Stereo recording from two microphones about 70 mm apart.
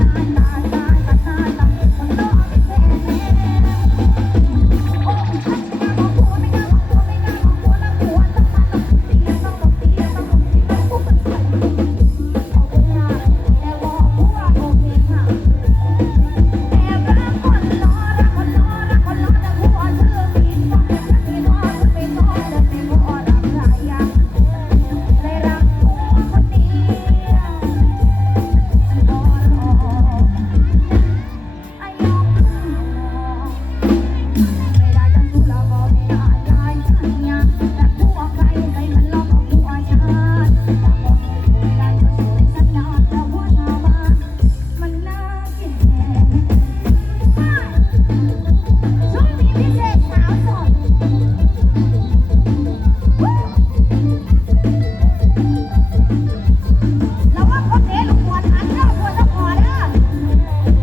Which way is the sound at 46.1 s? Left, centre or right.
Right.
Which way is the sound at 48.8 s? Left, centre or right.
Centre.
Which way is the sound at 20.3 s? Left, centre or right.
Right.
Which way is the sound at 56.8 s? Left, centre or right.
Right.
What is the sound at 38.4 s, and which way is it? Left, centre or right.
Music, right.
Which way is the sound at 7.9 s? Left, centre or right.
Right.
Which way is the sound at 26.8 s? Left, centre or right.
Right.